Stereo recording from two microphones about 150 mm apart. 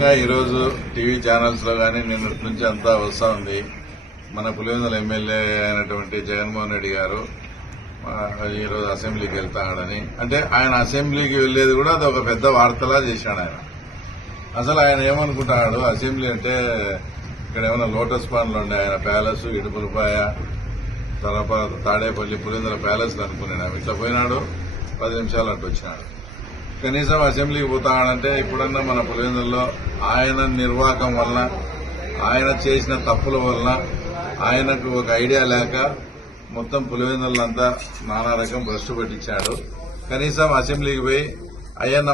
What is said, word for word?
ఈరోజు TV channels లో కానీ నిన్నటి నుంచి అంతా వస్తూ ఉంది. మన పులివెందుల ఎమ్మెల్యే అయినటువంటి జగన్మోహన్ రెడ్డి గారు ఈరోజు అసెంబ్లీకి వెళ్తాడని, అంటే ఆయన అసెంబ్లీకి వెళ్లేది కూడా అది ఒక పెద్ద వార్తలా చేశాడు. ఆయన అసలు ఆయన ఏమనుకుంటాడు, అసెంబ్లీ అంటే ఇక్కడ ఏమైనా లోటస్ పాండ్లు ఉండే ఆయన ప్యాలెస్, ఇడుపులపాయ, తర్వాత తాడేపల్లి, పులివెందుల ప్యాలెస్లు అనుకున్నాడు. ఇట్లా పోయినాడు, పది నిమిషాలు అట్టు వచ్చినాడు. కనీసం అసెంబ్లీకి పోతాడంటే ఇప్పుడన్నా మన పులివెందుల్లో ఆయన నిర్వాహకం వలన, ఆయన చేసిన తప్పుల వలన, ఆయనకు ఒక ఐడియా లేక మొత్తం పులివెందులంతా నానా రకం భ్రష్టు పట్టించాడు. కనీసం అసెంబ్లీకి పోయి అయ్యన్న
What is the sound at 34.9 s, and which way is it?
A man's voice, centre (ahead or behind).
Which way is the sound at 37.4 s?
Centre (ahead or behind).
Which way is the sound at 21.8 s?
40° left (ahead or behind).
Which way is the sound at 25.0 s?
Centre (ahead or behind).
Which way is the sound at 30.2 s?
35° left (ahead or behind).